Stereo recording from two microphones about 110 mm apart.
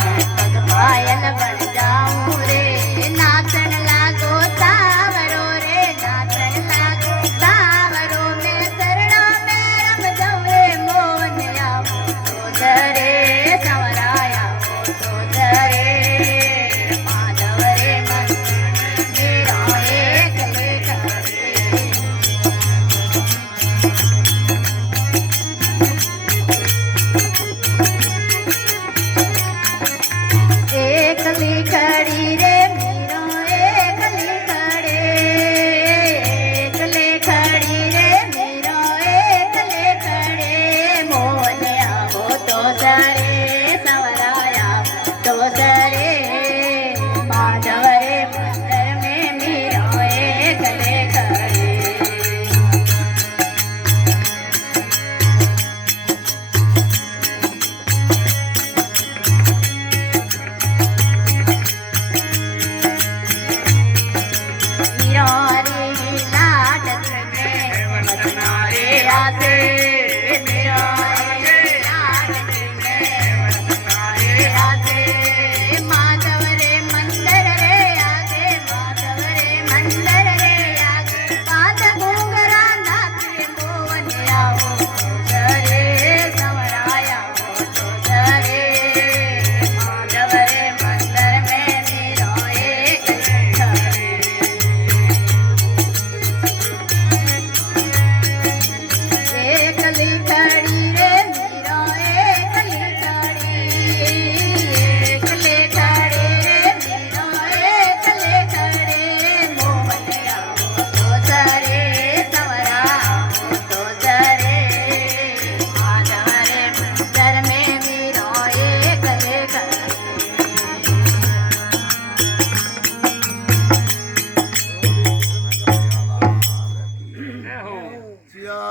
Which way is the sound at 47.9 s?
20° left (ahead or behind).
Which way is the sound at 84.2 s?
30° left (ahead or behind).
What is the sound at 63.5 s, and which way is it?
Music, 15° left (ahead or behind).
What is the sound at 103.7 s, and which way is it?
Music, 25° left (ahead or behind).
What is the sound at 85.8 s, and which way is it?
Music, 30° left (ahead or behind).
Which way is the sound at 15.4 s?
20° left (ahead or behind).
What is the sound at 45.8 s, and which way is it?
Music, 25° left (ahead or behind).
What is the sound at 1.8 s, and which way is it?
Music, 30° left (ahead or behind).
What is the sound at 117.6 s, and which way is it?
Music, 45° left (ahead or behind).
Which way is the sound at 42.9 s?
30° left (ahead or behind).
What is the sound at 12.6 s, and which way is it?
Music, 20° left (ahead or behind).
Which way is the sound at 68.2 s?
15° left (ahead or behind).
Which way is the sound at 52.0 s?
Centre (ahead or behind).